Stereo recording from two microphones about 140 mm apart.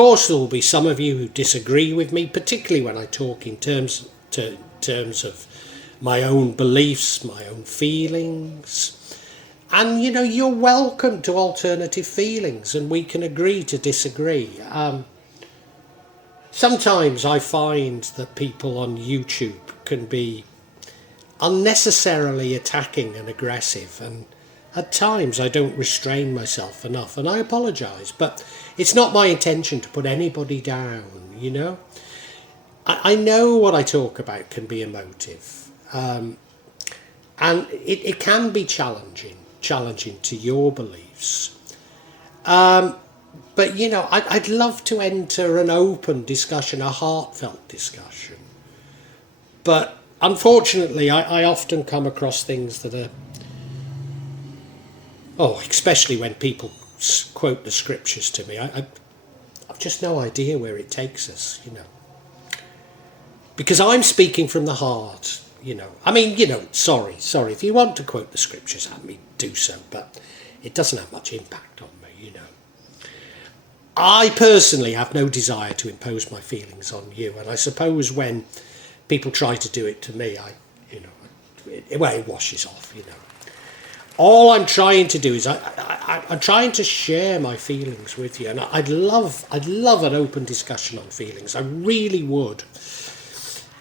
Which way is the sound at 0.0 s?
40° left (ahead or behind).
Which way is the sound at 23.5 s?
50° left (ahead or behind).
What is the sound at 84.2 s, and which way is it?
Speech, 45° left (ahead or behind).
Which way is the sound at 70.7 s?
50° left (ahead or behind).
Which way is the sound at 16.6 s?
40° left (ahead or behind).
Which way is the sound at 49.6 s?
50° left (ahead or behind).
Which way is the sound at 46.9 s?
45° left (ahead or behind).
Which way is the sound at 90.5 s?
45° left (ahead or behind).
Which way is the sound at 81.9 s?
45° left (ahead or behind).